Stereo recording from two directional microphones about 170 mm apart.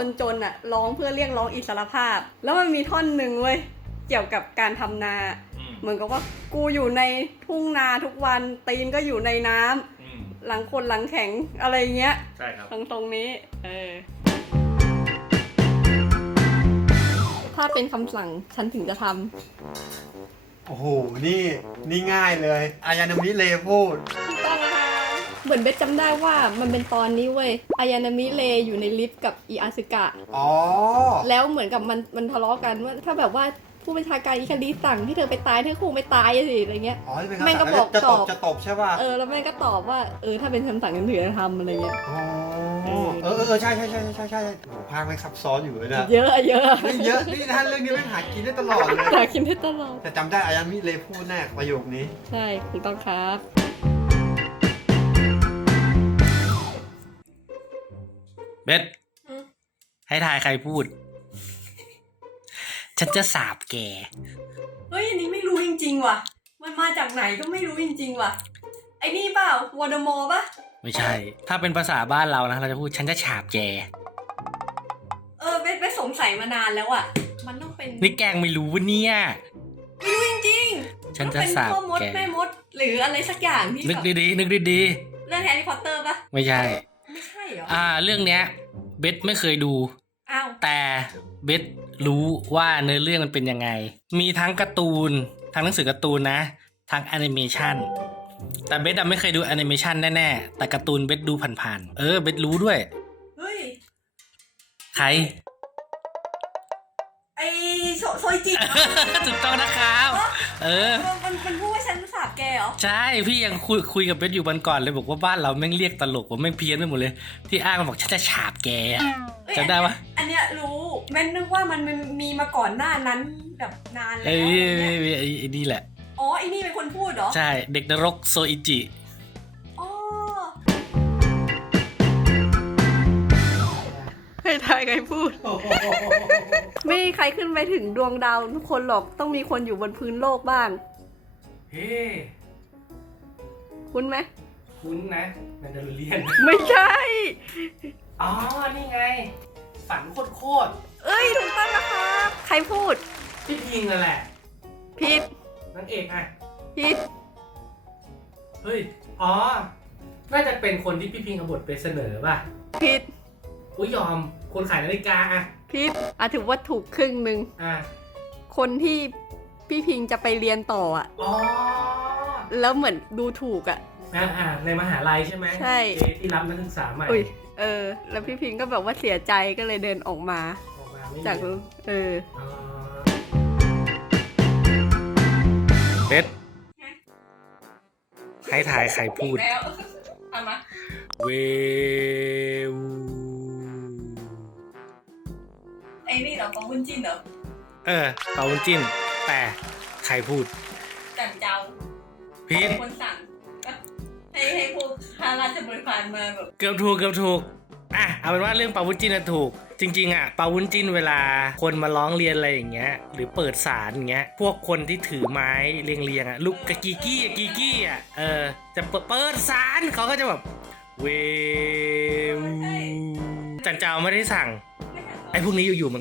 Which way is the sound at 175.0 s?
20° left (ahead or behind).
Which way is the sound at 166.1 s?
15° left (ahead or behind).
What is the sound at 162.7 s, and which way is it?
Music, centre (ahead or behind).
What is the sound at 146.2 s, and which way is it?
Speech, centre (ahead or behind).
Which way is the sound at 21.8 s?
10° left (ahead or behind).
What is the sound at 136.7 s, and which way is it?
A woman's voice, 5° right (ahead or behind).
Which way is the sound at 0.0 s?
20° left (ahead or behind).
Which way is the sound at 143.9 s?
15° right (ahead or behind).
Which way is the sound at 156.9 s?
Centre (ahead or behind).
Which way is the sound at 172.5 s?
25° left (ahead or behind).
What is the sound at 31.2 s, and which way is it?
Speech, 45° right (ahead or behind).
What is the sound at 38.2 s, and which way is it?
Speech, 10° left (ahead or behind).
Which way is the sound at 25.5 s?
45° right (ahead or behind).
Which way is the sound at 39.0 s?
45° right (ahead or behind).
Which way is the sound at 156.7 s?
15° left (ahead or behind).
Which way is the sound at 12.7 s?
10° left (ahead or behind).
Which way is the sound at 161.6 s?
20° left (ahead or behind).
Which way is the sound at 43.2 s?
10° left (ahead or behind).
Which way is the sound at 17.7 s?
25° right (ahead or behind).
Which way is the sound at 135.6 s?
5° left (ahead or behind).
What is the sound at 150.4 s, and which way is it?
Speech, 10° left (ahead or behind).